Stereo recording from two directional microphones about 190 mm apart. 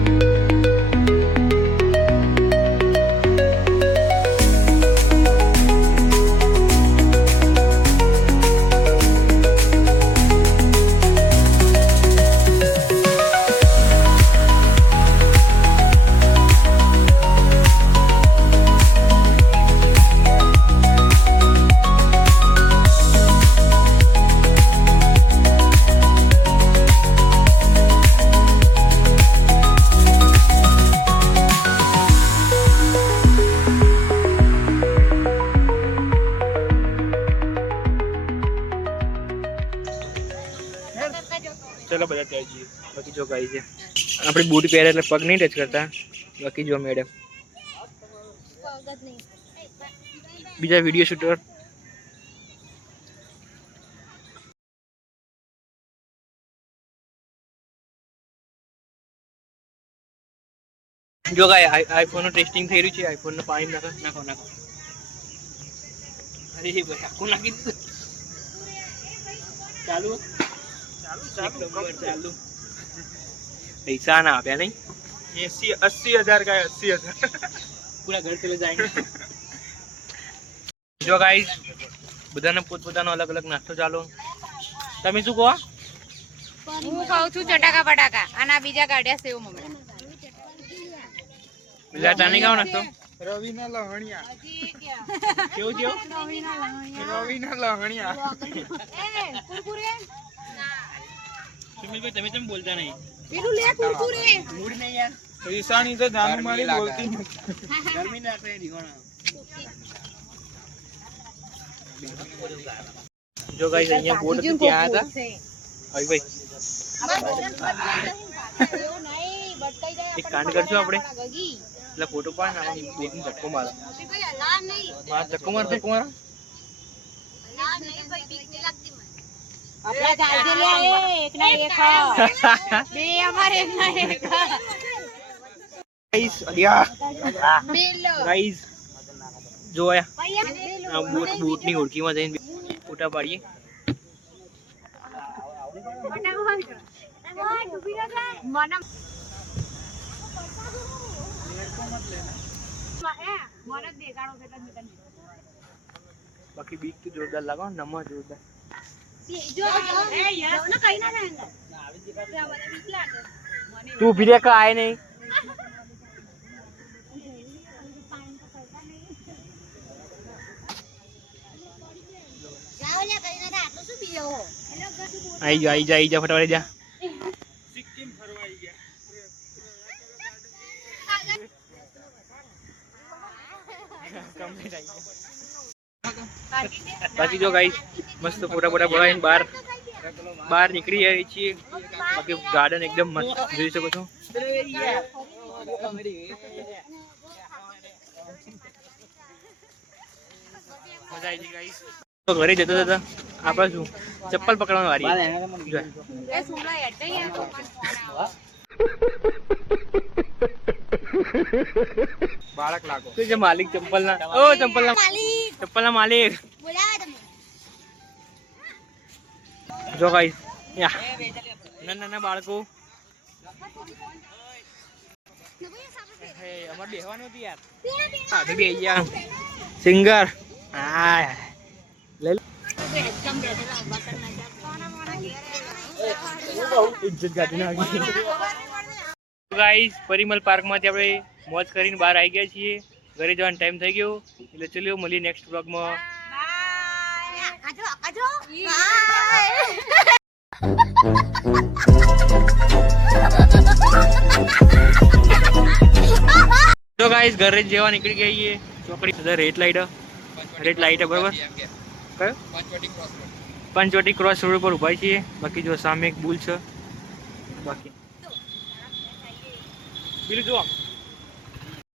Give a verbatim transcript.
चलो બધા ત્યાં જઈએ. બાકી જો ગાઈ છે આપણી બૂટ પહેરે એટલે પગ નહીં ટચ કરતા. બાકી જો મેડમ બીજા વિડીયો શૂટર જો ગાય આઈફોન નું ટેસ્ટિંગ થઈ રહ્યું છે. આઈફોન ને પાણી નાખો નાખો નાખો અરે ભાઈ આખું નાખી દીધું. ચાલુ चालू चालू पैसा ना आया नहीं. अस्सी अस्सी हजार का है. अस्सी हजार पूरा घर चले जाएंगे. जो गाइस બધાને પોતપોતાનો અલગ અલગ નાસ્તો ચાલો. તમે શું કહો? હું ખાઉં છું ચટાકા પટાકા અને આ બીજા કાઢ્યા સેવ મમરા. બીજા તાને ખાવ નાસ્તો રવિના લહણિયા. કેવું કેવું? રવિના લહણિયા. રવિના લહણિયા. એ કુરકુરે સુમિલ ભાઈ તમે કેમ બોલતા નહીં? પેલું લે કુરકુરે. મૂડ નહીં યાર. ઈશાની તો જાનુ મારી બોલતી નથી. ગરમી ના થાય દીવાના. જો ગાઈસ અહીંયા બોર્ડ થી ત્યાં હતા. ભાઈ ભાઈ એક કાંડ કરજો આપણે. એટલે ફોટો પાડ ના બોર્ડ ની ધક્કો મારો. ભાઈ અલાર્મ નહીં. માર ધક્કો માર ધક્કો માર. અલાર્મ નહીં ભાઈ બીક નહીં લાગતી મને. આપડા ચાલજે લે એક ના એક બે અમાર એક ના એક ગાઈસ અડિયા ગાઈસ જો આયા આ બૂટ બૂટ ની ઓળખી માં જઈને ફોટા પાડીએ. બાકી બીક તો જોરદાર લાગો. નમા જોરદાર તું ઉભી રે કા આય નહીં. આઈ જા આઈ જા આઈ જા ફટાફટ જા. સિક્કિમ ફરવા આવી ગયા. કમ્પ્લીટ આવી ગયા. બાકી જો ગાઈસ મસ્ત ફોટા ફોટા પડાવીને બહાર બહાર નીકળી આવી છીએ. બાકી ગાર્ડન એકદમ મસ્ત જોઈ શકો છો. મજા આવી ગઈ ગાઈસ. તો ઘરે જતો જતા આપણે શું ચપ્પલ પકડવાની વારી. બાળક લાગો તું જે માલિક ચપ્પલ ના. ઓ ચપ્પલ ના માલિક ચપ્પલ ના માલિક બોલાવે તમે. જો ગાઈસ યા ના ના ના બાળકો હે અમાર બેહવાનું હતું યાર. હા બે ગયા સિંગર. હા લે ઇજ્જત ગાડી નાખી. ગાઈસ પરિમલ પાર્ક માંથી આપણે મોજ કરીને બહાર આવી ગયા છીએ. ઘરે જવાનો ટાઈમ થઈ ગયો એટલે ચલો મળીએ નેક્સ્ટ વ્લોગમાં. તો ગાઈસ ઘરે જેવા નીકળી ગયા છીએ. ચોકડી સુધી રેડ લાઈટ રેડ લાઈટ બરાબર કયો પંચવટી ક્રોસ રોડ પર ઉભા છીએ. બાકી જો સામે એક બુલ છે. બાકી પેલું જો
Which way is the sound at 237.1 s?
15° right (ahead or behind).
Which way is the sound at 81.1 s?
5° right (ahead or behind).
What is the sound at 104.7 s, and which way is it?
Speech, 50° right (ahead or behind).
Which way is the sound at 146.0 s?
10° right (ahead or behind).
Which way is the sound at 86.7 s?
25° right (ahead or behind).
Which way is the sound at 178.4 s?
10° left (ahead or behind).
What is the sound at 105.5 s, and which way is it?
Speech, 25° left (ahead or behind).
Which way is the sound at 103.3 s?
25° right (ahead or behind).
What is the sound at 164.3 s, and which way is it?
Speech, 25° right (ahead or behind).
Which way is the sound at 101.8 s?
35° right (ahead or behind).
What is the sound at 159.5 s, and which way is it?
Speech, 40° right (ahead or behind).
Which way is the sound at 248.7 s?
10° left (ahead or behind).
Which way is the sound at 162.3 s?
30° right (ahead or behind).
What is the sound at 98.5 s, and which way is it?
Speech, 25° right (ahead or behind).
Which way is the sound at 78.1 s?
30° right (ahead or behind).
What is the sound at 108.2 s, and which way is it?
Speech, 45° right (ahead or behind).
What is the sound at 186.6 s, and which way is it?
Speech, 15° right (ahead or behind).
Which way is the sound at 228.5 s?
5° right (ahead or behind).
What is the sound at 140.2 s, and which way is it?
Speech, 30° right (ahead or behind).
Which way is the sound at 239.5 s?
5° right (ahead or behind).